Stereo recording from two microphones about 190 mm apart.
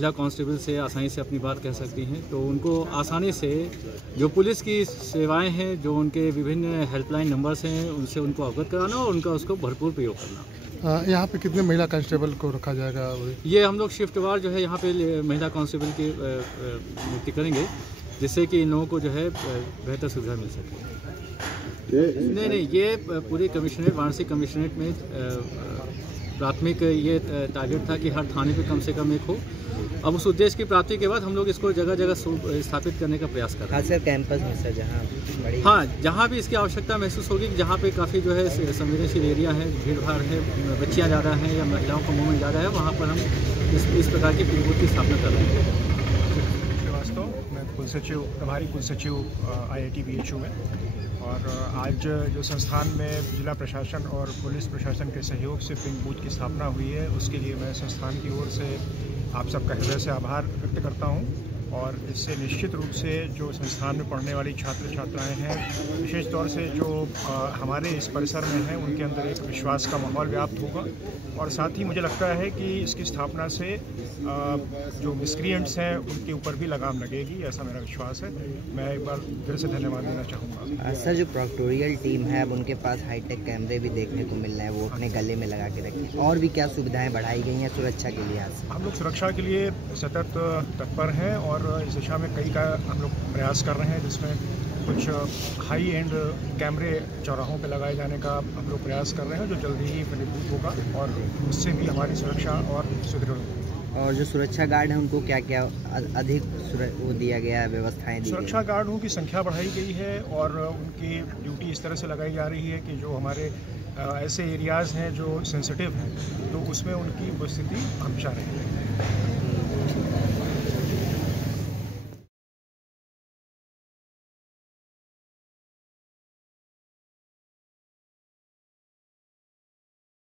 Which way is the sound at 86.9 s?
65° right (ahead or behind).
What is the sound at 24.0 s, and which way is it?
Speech, centre (ahead or behind).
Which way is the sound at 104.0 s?
65° right (ahead or behind).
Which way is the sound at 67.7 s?
Centre (ahead or behind).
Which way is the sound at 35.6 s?
Centre (ahead or behind).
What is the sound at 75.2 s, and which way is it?
Speech, 5° right (ahead or behind).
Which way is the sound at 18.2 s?
Centre (ahead or behind).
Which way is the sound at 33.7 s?
55° right (ahead or behind).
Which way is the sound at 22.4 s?
Centre (ahead or behind).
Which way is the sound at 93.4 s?
5° right (ahead or behind).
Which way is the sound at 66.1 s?
5° right (ahead or behind).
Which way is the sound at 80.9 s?
70° right (ahead or behind).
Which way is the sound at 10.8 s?
5° right (ahead or behind).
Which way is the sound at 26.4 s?
Centre (ahead or behind).